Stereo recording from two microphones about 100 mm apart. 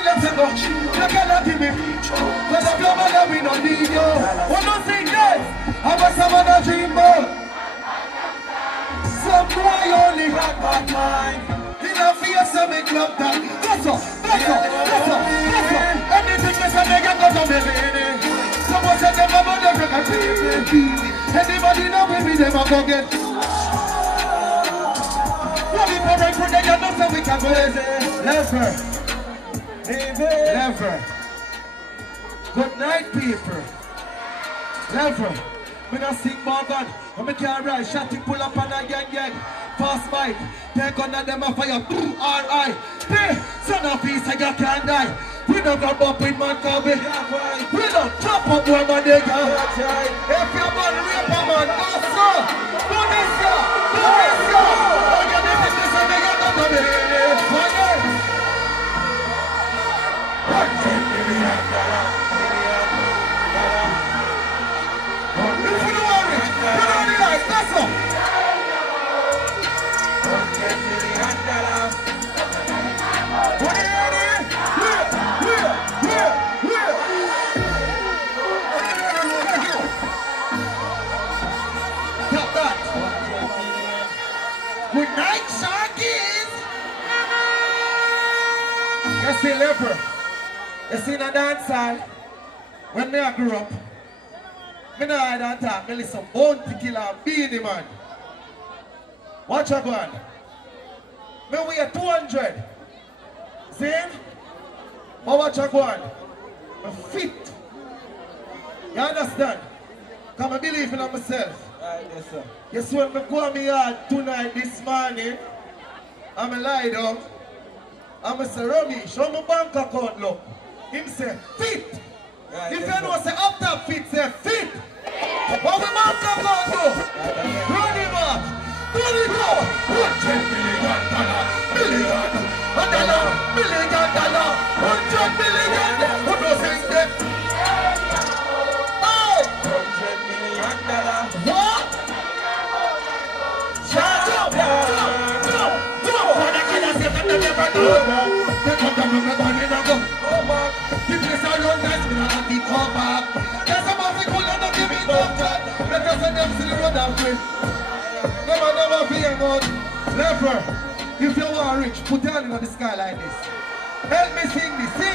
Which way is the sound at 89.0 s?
10° right (ahead or behind).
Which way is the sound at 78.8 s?
10° right (ahead or behind).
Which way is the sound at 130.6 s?
10° right (ahead or behind).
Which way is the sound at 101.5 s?
10° right (ahead or behind).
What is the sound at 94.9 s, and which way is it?
A man's voice, 10° right (ahead or behind).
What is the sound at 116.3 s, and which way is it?
A man's voice, 10° right (ahead or behind).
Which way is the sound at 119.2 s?
10° right (ahead or behind).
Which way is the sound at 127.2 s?
10° right (ahead or behind).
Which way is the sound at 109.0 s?
10° right (ahead or behind).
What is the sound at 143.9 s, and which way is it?
Music, 10° right (ahead or behind).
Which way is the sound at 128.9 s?
10° right (ahead or behind).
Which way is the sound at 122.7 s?
10° right (ahead or behind).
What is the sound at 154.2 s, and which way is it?
Music, 10° right (ahead or behind).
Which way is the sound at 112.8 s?
10° right (ahead or behind).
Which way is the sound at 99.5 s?
10° right (ahead or behind).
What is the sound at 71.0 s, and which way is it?
Music, 10° right (ahead or behind).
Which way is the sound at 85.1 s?
10° right (ahead or behind).